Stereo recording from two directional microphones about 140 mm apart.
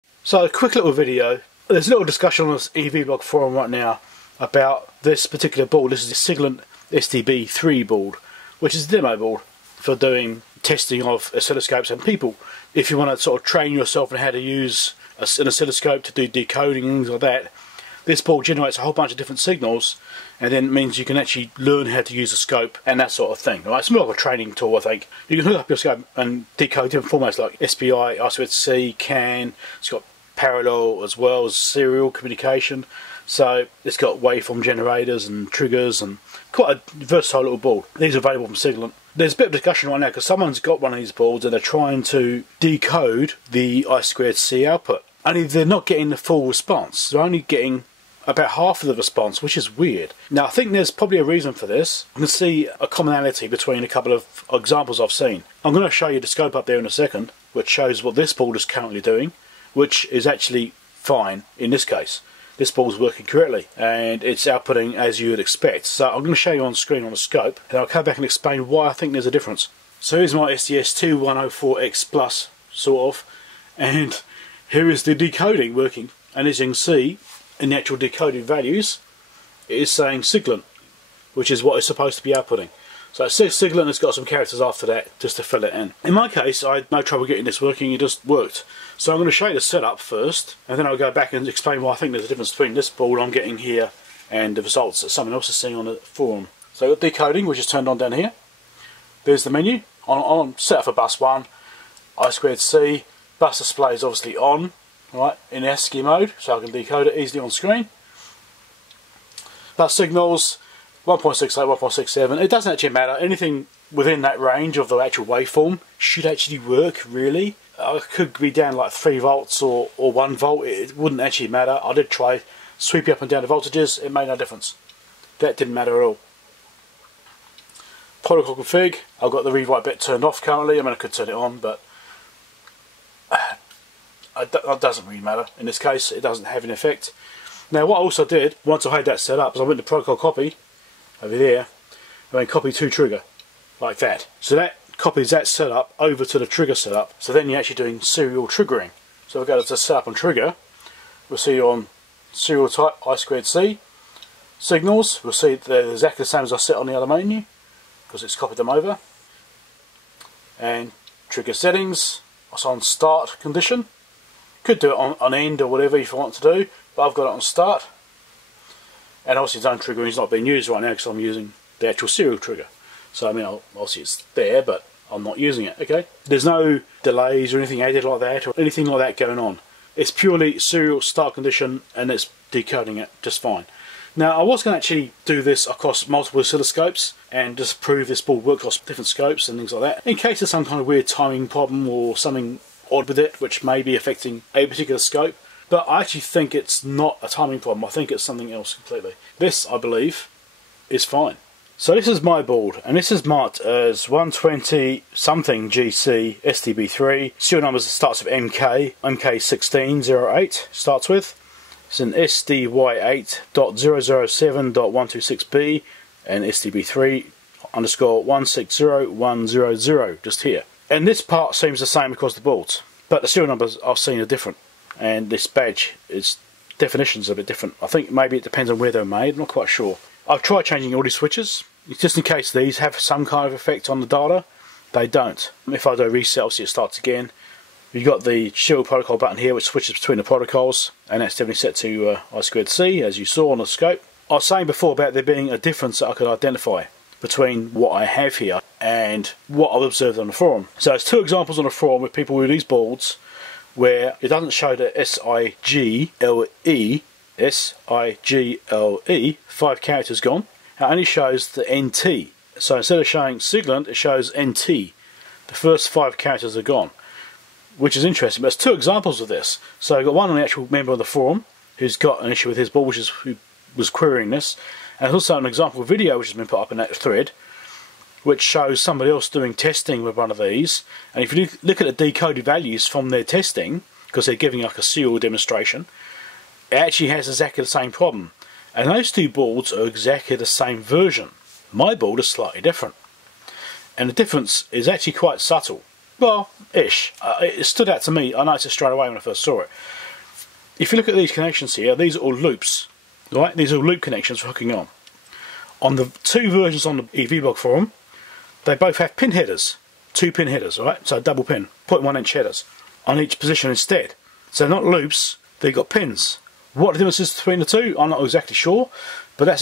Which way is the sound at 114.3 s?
35° left (ahead or behind).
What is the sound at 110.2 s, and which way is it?
Speech, 45° left (ahead or behind).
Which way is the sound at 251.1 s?
25° left (ahead or behind).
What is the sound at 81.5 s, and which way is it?
Speech, 35° left (ahead or behind).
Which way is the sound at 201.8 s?
30° left (ahead or behind).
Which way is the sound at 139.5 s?
35° left (ahead or behind).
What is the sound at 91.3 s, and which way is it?
Speech, 45° left (ahead or behind).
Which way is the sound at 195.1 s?
35° left (ahead or behind).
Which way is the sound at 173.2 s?
30° left (ahead or behind).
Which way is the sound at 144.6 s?
45° left (ahead or behind).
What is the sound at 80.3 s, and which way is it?
Speech, 50° left (ahead or behind).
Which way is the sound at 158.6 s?
25° left (ahead or behind).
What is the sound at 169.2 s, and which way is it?
Speech, 35° left (ahead or behind).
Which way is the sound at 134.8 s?
35° left (ahead or behind).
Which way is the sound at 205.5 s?
20° left (ahead or behind).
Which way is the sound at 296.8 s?
30° left (ahead or behind).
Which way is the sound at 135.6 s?
40° left (ahead or behind).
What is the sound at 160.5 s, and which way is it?
Speech, 25° left (ahead or behind).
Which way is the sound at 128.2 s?
40° left (ahead or behind).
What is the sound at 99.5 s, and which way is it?
Speech, 35° left (ahead or behind).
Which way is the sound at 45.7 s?
25° left (ahead or behind).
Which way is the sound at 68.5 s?
25° left (ahead or behind).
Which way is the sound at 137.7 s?
40° left (ahead or behind).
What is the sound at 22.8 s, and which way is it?
Speech, 30° left (ahead or behind).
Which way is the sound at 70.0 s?
50° left (ahead or behind).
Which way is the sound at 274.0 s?
30° left (ahead or behind).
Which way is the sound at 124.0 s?
30° left (ahead or behind).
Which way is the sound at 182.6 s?
40° left (ahead or behind).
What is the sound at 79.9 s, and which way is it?
Speech, 40° left (ahead or behind).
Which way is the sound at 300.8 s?
25° left (ahead or behind).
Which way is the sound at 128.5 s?
40° left (ahead or behind).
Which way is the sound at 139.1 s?
20° left (ahead or behind).